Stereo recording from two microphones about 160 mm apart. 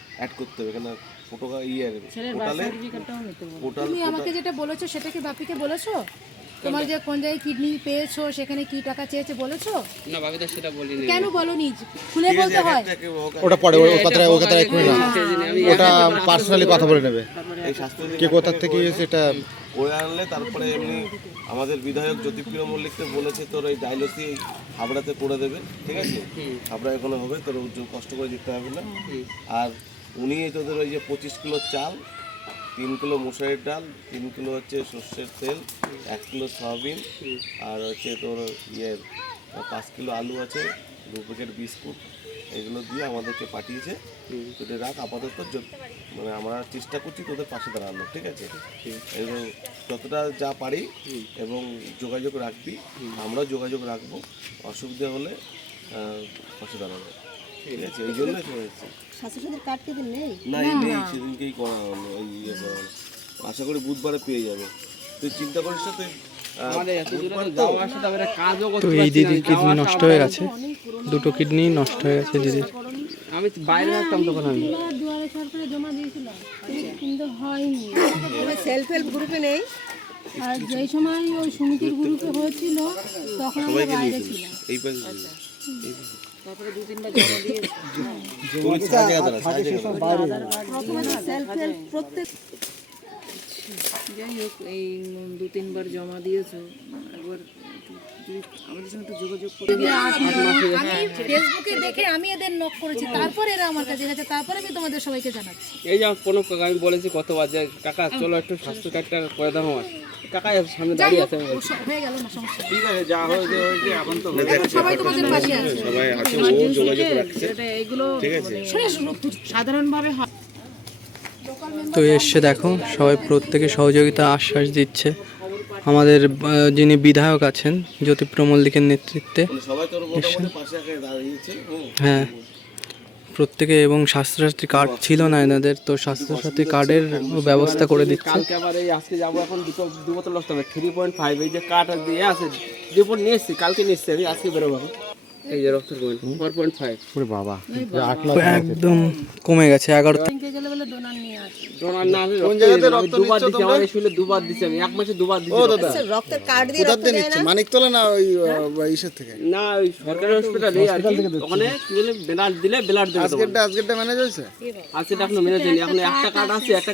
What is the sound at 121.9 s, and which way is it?
A man's voice, centre (ahead or behind).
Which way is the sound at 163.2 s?
20° right (ahead or behind).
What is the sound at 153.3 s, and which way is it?
Speech, 15° right (ahead or behind).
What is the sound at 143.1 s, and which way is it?
Speech, 10° left (ahead or behind).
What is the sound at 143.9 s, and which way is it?
Speech, 20° left (ahead or behind).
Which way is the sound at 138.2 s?
60° left (ahead or behind).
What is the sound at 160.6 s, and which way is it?
Speech, centre (ahead or behind).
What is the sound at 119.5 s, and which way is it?
Speech, 45° right (ahead or behind).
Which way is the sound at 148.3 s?
Centre (ahead or behind).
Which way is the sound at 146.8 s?
Centre (ahead or behind).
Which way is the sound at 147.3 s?
10° left (ahead or behind).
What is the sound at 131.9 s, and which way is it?
A man's voice, 5° right (ahead or behind).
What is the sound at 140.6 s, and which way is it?
A man's voice, 10° left (ahead or behind).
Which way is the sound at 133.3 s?
Centre (ahead or behind).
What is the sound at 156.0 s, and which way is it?
Speech, 55° right (ahead or behind).